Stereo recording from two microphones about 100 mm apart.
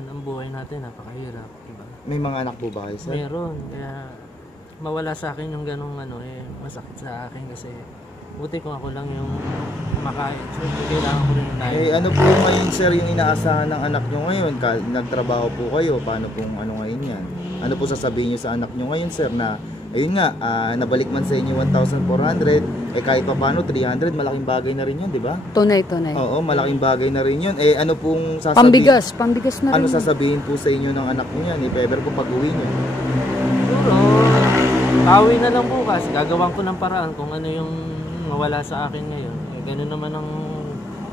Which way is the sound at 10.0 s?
40° left (ahead or behind).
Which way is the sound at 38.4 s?
55° left (ahead or behind).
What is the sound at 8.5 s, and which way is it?
Speech, 55° left (ahead or behind).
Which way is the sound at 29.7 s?
65° left (ahead or behind).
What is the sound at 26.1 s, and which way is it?
Speech, 75° left (ahead or behind).